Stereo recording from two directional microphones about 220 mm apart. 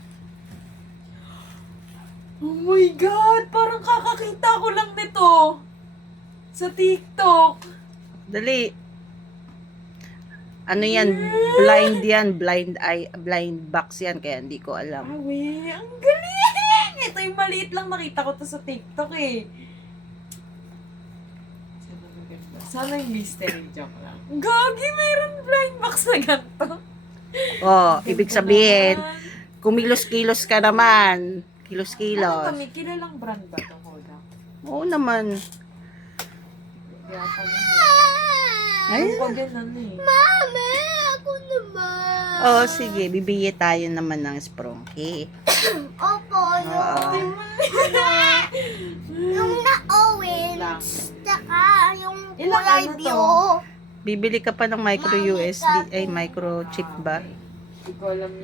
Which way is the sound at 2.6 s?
15° left (ahead or behind).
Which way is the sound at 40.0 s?
20° right (ahead or behind).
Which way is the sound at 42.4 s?
Centre (ahead or behind).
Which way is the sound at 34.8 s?
Centre (ahead or behind).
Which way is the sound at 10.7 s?
Centre (ahead or behind).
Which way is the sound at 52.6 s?
Centre (ahead or behind).